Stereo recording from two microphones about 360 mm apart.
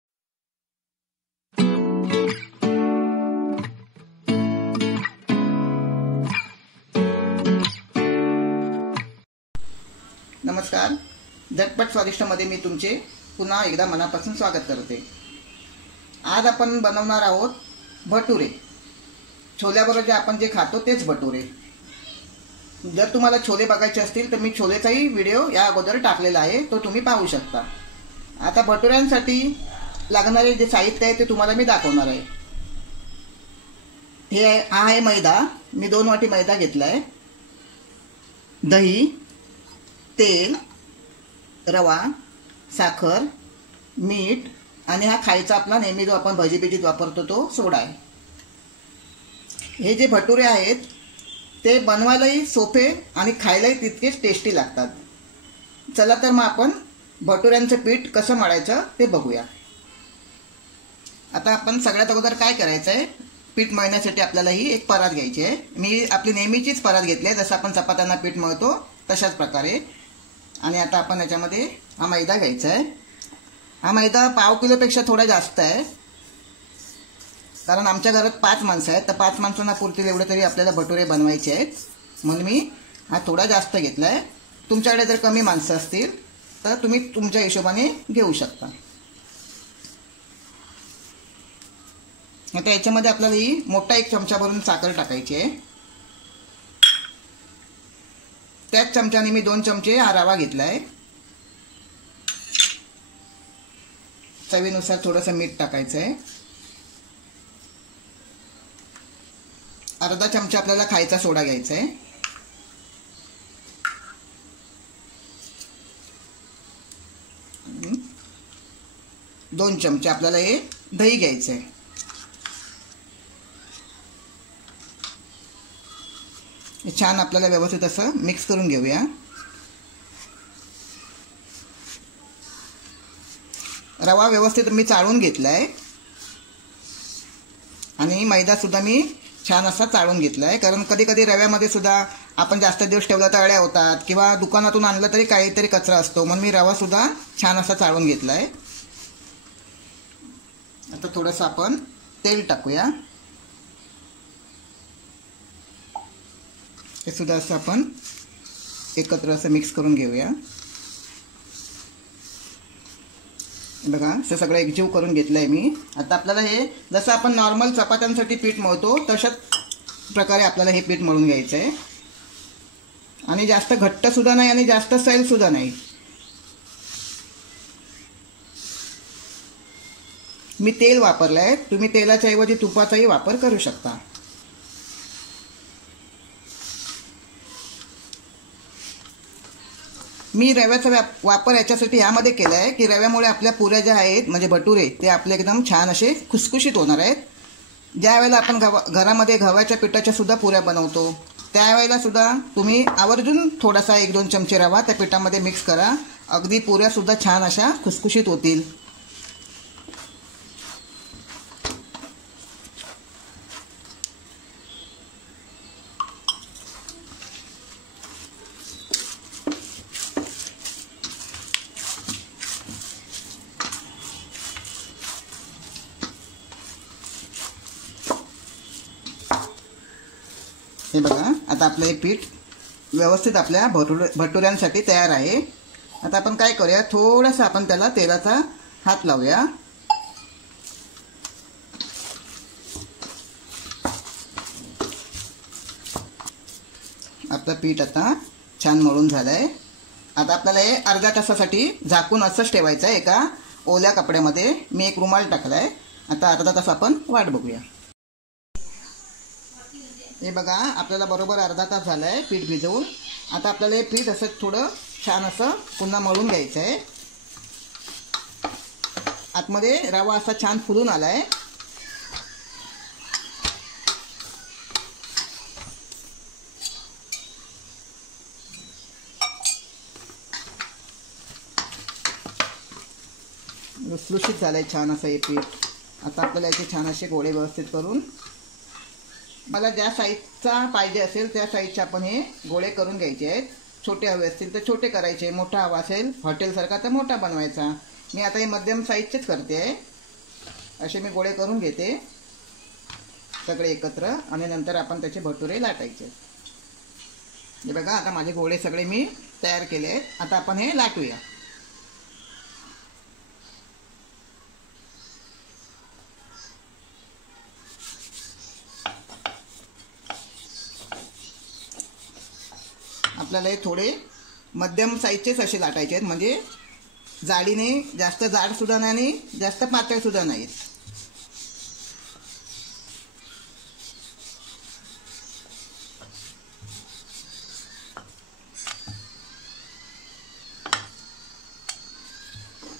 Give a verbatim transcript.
नमस्कार, झटपट स्वादिष्टमध्ये मी तुमचे पुन्हा एकदा मनापासून स्वागत करते। आज आपण बनवणार आहोत भटुरे। छोल्याबरोबर जे आपण जे खातो तेच भटुरे। जर तुम्हाला छोले बघायचे असतील तर मी छोलेचाही व्हिडिओ या अगोदर टाकलेला आहे, तो तुम्ही पाहू शकता। आता भटुऱ्यांसाठी लागणारे जे साहित्य आहे ते तुम्हाला मी दाखवणार आहे। हे हा आहे मैदा, मी दोन वाटी मैदा घेतला आहे, दही, तेल, रवा, साखर, मीठ आणि हा खायचा आपला नेहमी जो आपण भजी बिजीत वापरतो तो सोडा आहे। हे जे भटुरे आहेत ते बनवायलाही सोपे आणि खायलाही तितकेच टेस्टी लागतात। चला तर मग आपण भटुऱ्यांचं पीठ कसं मळायचं ते बघूया। आता आपण सगळ्यात अगोदर काय करायचं आहे, पीठ मळण्यासाठी आपल्याला ही एक परात घ्यायची आहे। मी आपली नेहमीचीच परात घेतली आहे, जसं आपण चपात्यांना पीठ मळतो तशाच प्रकारे। आणि आता आपण याच्यामध्ये हा मैदा घ्यायचा आहे। हा मैदा पाव किलोपेक्षा थोडा जास्त आहे, कारण आमच्या घरात पाच माणसं आहेत, तर पाच माणसांना पुरतील एवढे तरी आपल्याला भटुरे बनवायचे आहेत, म्हणून मी हा थोडा जास्त घेतला आहे। तुमच्याकडे जर कमी माणसं असतील तर तुम्ही तुमच्या हिशोबाने घेऊ शकता। आता याच्यामध्ये आपल्याला ही मोठा एक चमचा भरून साखर टाकायची आहे। त्याच चमच्याने मी दोन चमचे हा रवा घेतला आहे। चवीनुसार थोडंसं मीठ टाकायचं आहे। अर्धा चमचा आपल्याला खायचा सोडा घ्यायचा आहे। दोन चमचे आपल्याला हे दही घ्यायचं आहे। हे छान आपल्याला व्यवस्थित असं मिक्स करून घेऊया। रवा व्यवस्थित मी चाळून घेतला आहे आणि मैदा सुद्धा मी छान असा चाळून घेतला आहे, कारण कधी कधी रव्यामध्ये सुद्धा आपण जास्त दिवस ठेवला तर अळ्या होतात किंवा दुकानातून आणलं तरी काहीतरी कचरा असतो, म्हणून मी रवा सुद्धा छान असा चाळून घेतला आहे। आता थोडंसं आपण तेल टाकूया। हे सुद्धा असं आपण एकत्र असं मिक्स करून घेऊया। बघा, हे सगळं एकजीव करून घेतलं आहे मी। आता आपल्याला हे जसं आपण नॉर्मल चपात्यांसाठी पीठ मळतो तशाच प्रकारे आपल्याला हे पीठ मळून घ्यायचं आहे। आणि जास्त घट्टसुद्धा नाही आणि जास्त सैलसुद्धा नाही। मी तेल वापरलं आहे, तुम्ही तेलाच्या ऐवजी तुपाचाही वापर करू शकता। मी रव्याचा वापर याच्यासाठी यामध्ये केला आहे की रव्यामुळे आपल्या पुऱ्या ज्या आहेत म्हणजे भटुरे ते आपले एकदम छान असे खुसखुशीत होणार आहेत. ज्या वेळेला आपण गव्हा घरामध्ये गव्हाच्या पिठाच्या सुद्धा पुऱ्या बनवतो त्यावेळेला सुद्धा तुम्ही आवर्जून थोडासा एक दोन चमचे रवा त्या पिठामध्ये मिक्स करा. अगदी पुऱ्या सुद्धा छान अशा खुसखुशीत होतील. हे बघा आता आपलं एक पीठ व्यवस्थित आपल्या भटुरे भटुऱ्यांसाठी तयार आहे. आता आपण काय करूया थोडासा आपण त्याला तेलाचा हात लावूया. आपलं पीठ आता छान मळून झालंय. आता आपल्याला हे अर्ध्या तासासाठी झाकून असंच ठेवायचं आहे एका ओल्या कपड्यामध्ये. मी एक रुमाल टाकलाय. आता अर्धा तास आपण वाट बघूया. हे बघा आपल्याला बरोबर अर्धा तास झाला आहे पीठ भिजवून. आता आपल्याला हे पीठ असं थोडं छान असं पुन्हा मळून घ्यायचं आहे. आतमध्ये रवा असा छान फुलून आला आहे. लुसलुशीत झालं आहे छान असं हे पीठ. आता आपल्याला याचे छान असे गोळे व्यवस्थित करून मला ज्या साईजचा पाहिजे असेल त्या साईजचे आपण हे गोळे करून घ्यायचे आहेत. छोटे हवे असतील तर छोटे करायचे, मोठा हवा असेल हॉटेलसारखा तर मोठा बनवायचा. मी आता हे मध्यम साईजचेच करते आहे. असे मी गोळे करून घेते सगळे एकत्र आणि नंतर आपण त्याचे भटुरे लाटायचे. हे बघा आता माझे गोळे सगळे मी तयार केले आहेत. आता आपण हे लाटूया. आपल्याला हे थोडे मध्यम साईजचेच असे लाटायचे आहेत म्हणजे जाडीने जास्त जाड सुद्धा नाही आणि जास्त पातळ सुद्धा नाहीत.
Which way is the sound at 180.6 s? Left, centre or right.
Right.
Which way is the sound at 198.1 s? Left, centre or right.
Right.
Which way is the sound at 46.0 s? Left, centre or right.
Right.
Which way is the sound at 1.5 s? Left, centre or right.
Centre.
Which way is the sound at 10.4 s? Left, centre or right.
Right.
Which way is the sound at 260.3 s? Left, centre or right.
Right.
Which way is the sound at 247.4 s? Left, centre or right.
Right.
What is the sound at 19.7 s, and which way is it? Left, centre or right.
Speech, right.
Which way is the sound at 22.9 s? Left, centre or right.
Right.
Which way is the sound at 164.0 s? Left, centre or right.
Right.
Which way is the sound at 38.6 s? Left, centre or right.
Right.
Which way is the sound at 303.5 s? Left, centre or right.
Right.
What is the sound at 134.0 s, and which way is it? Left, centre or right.
Speech, right.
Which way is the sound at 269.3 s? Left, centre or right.
Right.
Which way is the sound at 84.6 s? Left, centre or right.
Right.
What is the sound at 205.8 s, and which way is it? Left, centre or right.
Speech, right.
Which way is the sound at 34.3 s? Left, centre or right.
Right.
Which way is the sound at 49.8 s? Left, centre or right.
Right.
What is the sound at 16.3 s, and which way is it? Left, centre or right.
Speech, right.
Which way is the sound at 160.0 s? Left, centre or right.
Right.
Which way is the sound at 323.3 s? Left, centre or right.
Right.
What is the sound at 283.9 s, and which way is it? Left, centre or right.
Speech, right.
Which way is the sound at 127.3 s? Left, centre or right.
Right.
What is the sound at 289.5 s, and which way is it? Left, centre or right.
Speech, right.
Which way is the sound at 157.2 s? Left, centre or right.
Right.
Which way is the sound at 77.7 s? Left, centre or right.
Right.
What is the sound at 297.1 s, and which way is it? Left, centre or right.
Speech, right.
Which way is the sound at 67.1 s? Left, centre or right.
Right.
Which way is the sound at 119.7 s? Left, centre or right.
Right.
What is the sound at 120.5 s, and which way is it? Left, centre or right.
Speech, right.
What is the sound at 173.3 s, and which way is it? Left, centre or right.
Speech, right.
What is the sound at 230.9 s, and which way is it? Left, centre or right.
Speech, right.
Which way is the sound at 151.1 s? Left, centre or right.
Right.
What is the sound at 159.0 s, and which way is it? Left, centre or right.
Speech, right.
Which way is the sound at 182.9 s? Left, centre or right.
Right.